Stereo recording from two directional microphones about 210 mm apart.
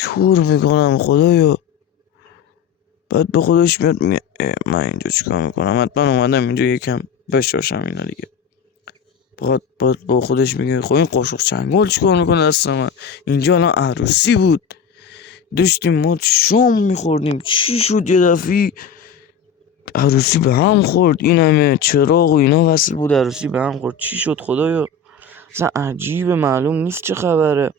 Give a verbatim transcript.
شور میکنم خدایا. بعد به خودش میاد میگه من اینجا چیکار میکنم، حتما اومدم اینجا یکم بشاشم اینا دیگه. بعد بعد با خودش میگه خب این قاشق چنگال چیکار میکنه دست من، اینجا الان عروسی بود داشتیم ما شام میخوردیم، چی شد یه دفعه عروسی به هم خورد، این همه چراغ و اینا وصل بود عروسی به هم خورد، چی شد خدایا، اصلا عجیبه معلوم نیست چه خبره.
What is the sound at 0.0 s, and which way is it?
Speech, 50° left (ahead or behind).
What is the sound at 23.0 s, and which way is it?
Speech, centre (ahead or behind).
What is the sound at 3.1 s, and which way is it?
Speech, 50° left (ahead or behind).